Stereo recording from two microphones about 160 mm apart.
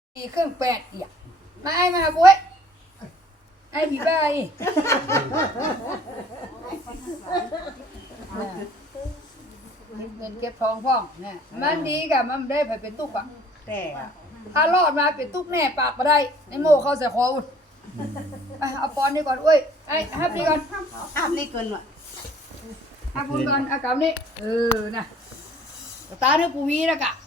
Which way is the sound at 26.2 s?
10° right (ahead or behind).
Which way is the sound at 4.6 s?
15° left (ahead or behind).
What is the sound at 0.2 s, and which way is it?
A woman's voice, 20° right (ahead or behind).